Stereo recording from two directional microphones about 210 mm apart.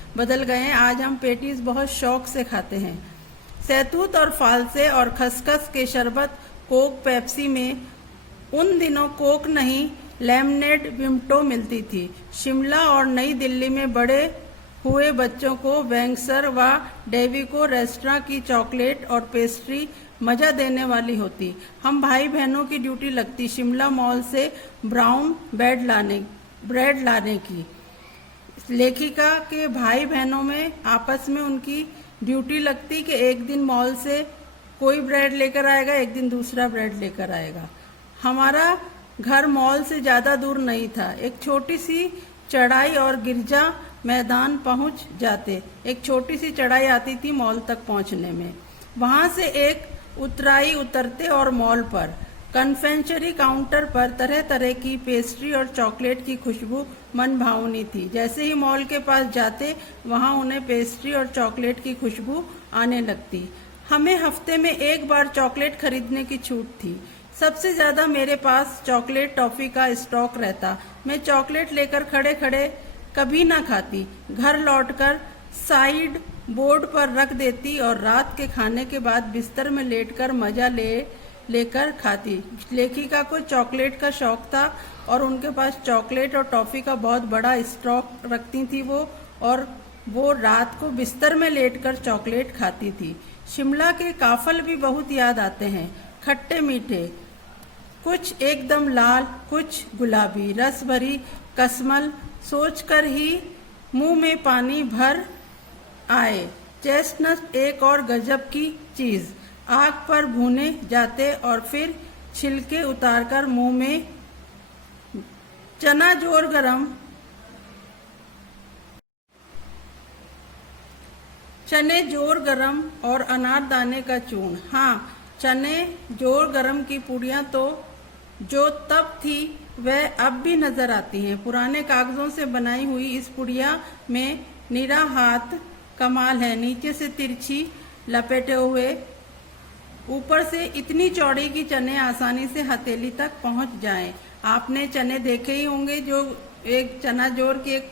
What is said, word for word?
बदल गए हैं। आज हम पेटीज बहुत शौक से खाते हैं। सहतूत और फालसे और खसखस के शरबत कोक पेप्सी में। उन दिनों कोक नहीं, लेमनेड विम्टो मिलती थी। शिमला और नई दिल्ली में बड़े हुए बच्चों को वेंगसर व डेविको रेस्टोरेंट की चॉकलेट और पेस्ट्री मजा देने वाली होती। हम भाई बहनों की ड्यूटी लगती शिमला मॉल से ब्राउन ब्रेड लाने ब्रेड लाने की। लेखिका के भाई बहनों में आपस में उनकी ड्यूटी लगती कि एक दिन मॉल से कोई ब्रेड लेकर आएगा, एक दिन दूसरा ब्रेड लेकर आएगा। हमारा घर मॉल से ज्यादा दूर नहीं था। एक छोटी सी चढ़ाई और गिरजा मैदान पहुंच जाते। एक छोटी सी चढ़ाई आती थी मॉल तक पहुंचने में। वहां से एक उतराई उतरते और मॉल पर कन्फेक्शनरी काउंटर पर तरह तरह की पेस्ट्री और चॉकलेट की खुशबू मन भावनी थी। जैसे ही मॉल के पास जाते वहां उन्हें पेस्ट्री और चॉकलेट की खुशबू आने लगती। हमें हफ्ते में एक बार चॉकलेट खरीदने की छूट थी। सबसे ज्यादा मेरे पास चॉकलेट टॉफी का स्टॉक रहता। मैं चॉकलेट लेकर खड़े खड़े कभी ना खाती, घर लौटकर साइड बोर्ड पर रख देती और रात के खाने के बाद बिस्तर में लेटकर मजा ले लेकर खाती। लेखिका को चॉकलेट का शौक था और उनके पास चॉकलेट और टॉफी का बहुत बड़ा स्टॉक रखती थी वो, और वो रात को बिस्तर में लेटकर चॉकलेट खाती थी। शिमला के काफल भी बहुत याद आते हैं, खट्टे मीठे, कुछ एकदम लाल, कुछ गुलाबी, रस भरी कसमल सोचकर ही मुंह में पानी भर आए। चेस्टनट एक और गजब की चीज, आग पर भुने जाते और फिर छिलके उतारकर मुंह में। चना जोर गरम चने जोर गरम और अनारदाने का चूर्ण। हाँ, चने जोर गरम की पुड़ियां तो जो तब थी वह अब भी नजर आती हैं। पुराने कागजों से बनाई हुई इस पुड़िया में निरा हाथ कमाल है। नीचे से तिरछी लपेटे हुए, ऊपर से इतनी चौड़ी कि चने आसानी से हथेली तक पहुंच जाएं। आपने चने देखे ही होंगे जो एक चना जोर की एक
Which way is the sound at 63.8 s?
50° left (ahead or behind).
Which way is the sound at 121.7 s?
45° left (ahead or behind).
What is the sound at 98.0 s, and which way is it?
A woman's voice, 50° left (ahead or behind).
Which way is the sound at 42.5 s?
50° left (ahead or behind).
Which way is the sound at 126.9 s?
50° left (ahead or behind).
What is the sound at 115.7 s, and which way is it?
A woman's voice, 50° left (ahead or behind).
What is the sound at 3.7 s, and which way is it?
A man's voice, 45° left (ahead or behind).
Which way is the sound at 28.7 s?
50° left (ahead or behind).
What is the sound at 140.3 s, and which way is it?
A woman's voice, 50° left (ahead or behind).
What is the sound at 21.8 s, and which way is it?
Speech, 50° left (ahead or behind).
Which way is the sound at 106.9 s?
50° left (ahead or behind).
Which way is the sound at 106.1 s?
50° left (ahead or behind).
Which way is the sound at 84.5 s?
50° left (ahead or behind).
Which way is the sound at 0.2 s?
45° left (ahead or behind).